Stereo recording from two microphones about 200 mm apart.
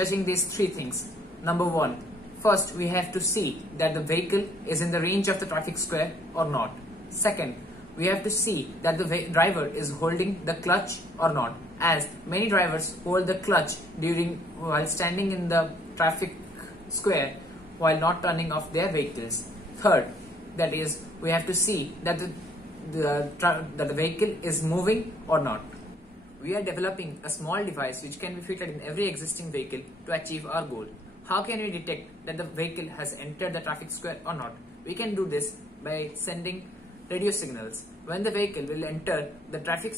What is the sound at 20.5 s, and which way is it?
A woman's voice, 15° left (ahead or behind).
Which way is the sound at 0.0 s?
15° left (ahead or behind).